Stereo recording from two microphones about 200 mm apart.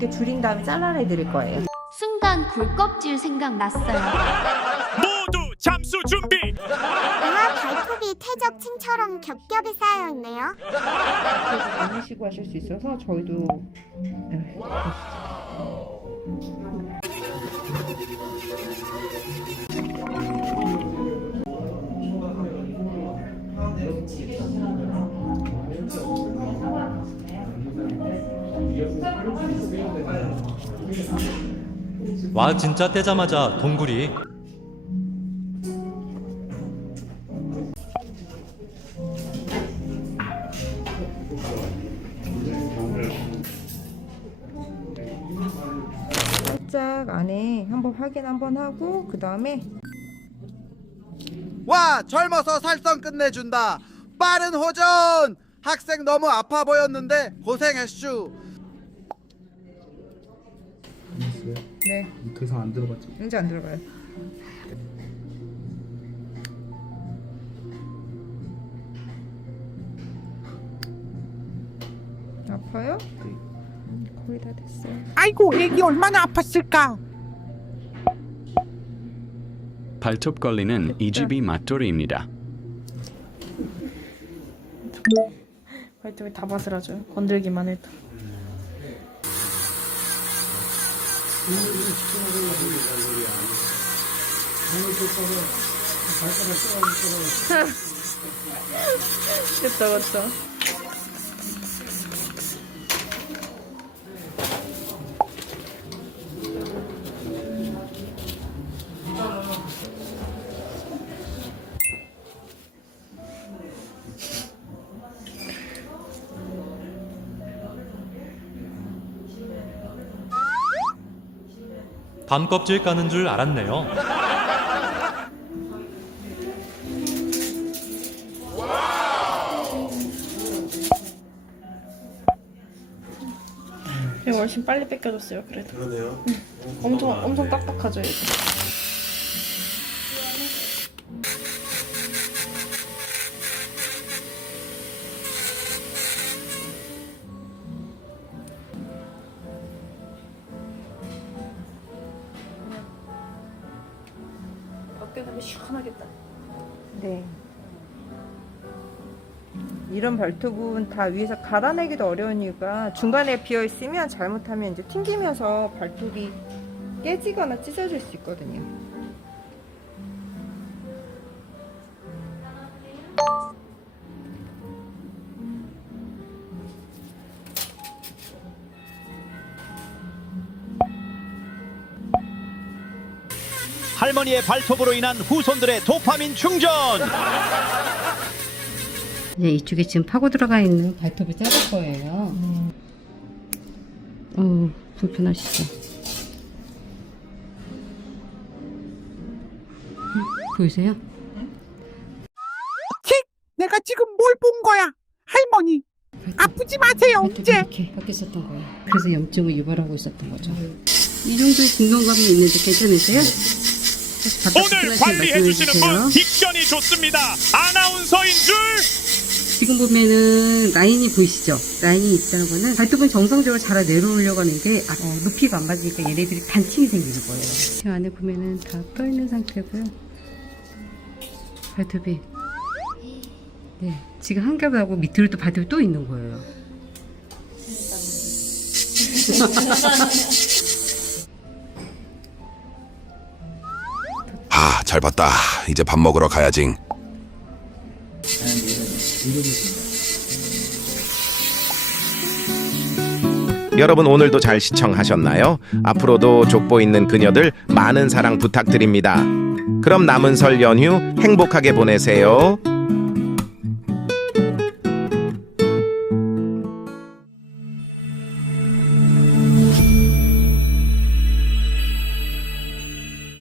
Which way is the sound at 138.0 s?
Centre (ahead or behind).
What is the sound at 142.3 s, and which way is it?
Music, centre (ahead or behind).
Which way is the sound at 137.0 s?
45° right (ahead or behind).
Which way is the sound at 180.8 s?
Centre (ahead or behind).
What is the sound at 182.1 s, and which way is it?
Music, centre (ahead or behind).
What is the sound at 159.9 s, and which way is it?
A woman's voice, 15° left (ahead or behind).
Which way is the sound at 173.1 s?
Centre (ahead or behind).